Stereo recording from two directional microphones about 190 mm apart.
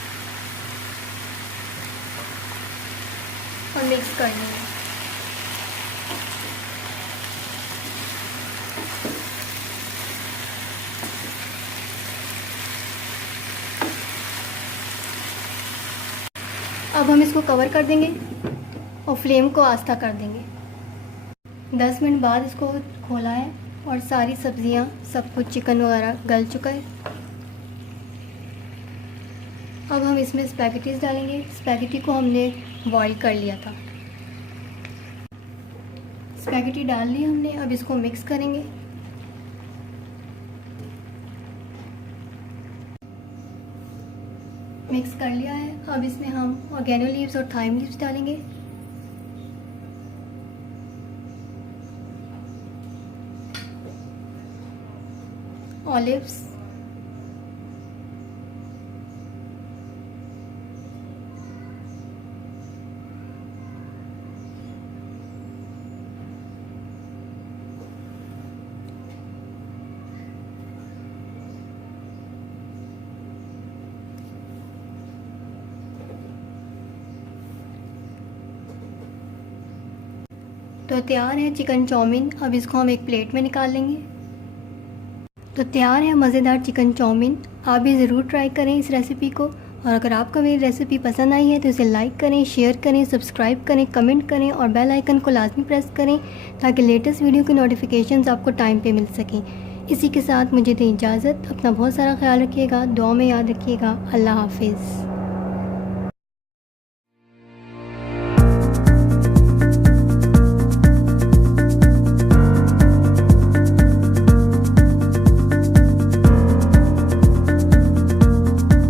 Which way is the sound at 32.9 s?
55° left (ahead or behind).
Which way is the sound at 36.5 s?
35° left (ahead or behind).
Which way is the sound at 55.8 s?
50° left (ahead or behind).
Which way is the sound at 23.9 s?
45° left (ahead or behind).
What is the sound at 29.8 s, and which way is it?
A woman's voice, 55° left (ahead or behind).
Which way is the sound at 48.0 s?
50° left (ahead or behind).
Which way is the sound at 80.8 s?
50° left (ahead or behind).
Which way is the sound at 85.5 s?
50° left (ahead or behind).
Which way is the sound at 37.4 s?
55° left (ahead or behind).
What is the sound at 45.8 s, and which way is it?
A woman's voice, 55° left (ahead or behind).